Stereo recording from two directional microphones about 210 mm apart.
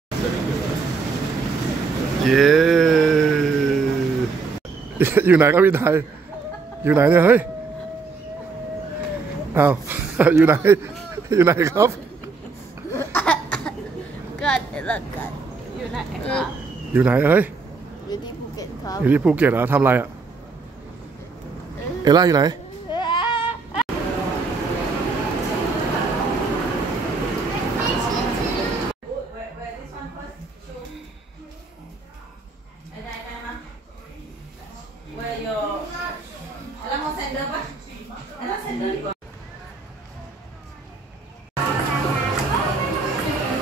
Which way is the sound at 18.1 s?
20° left (ahead or behind).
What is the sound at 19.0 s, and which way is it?
Speech, 5° right (ahead or behind).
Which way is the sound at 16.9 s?
10° right (ahead or behind).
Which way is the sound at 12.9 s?
5° left (ahead or behind).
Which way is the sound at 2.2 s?
Centre (ahead or behind).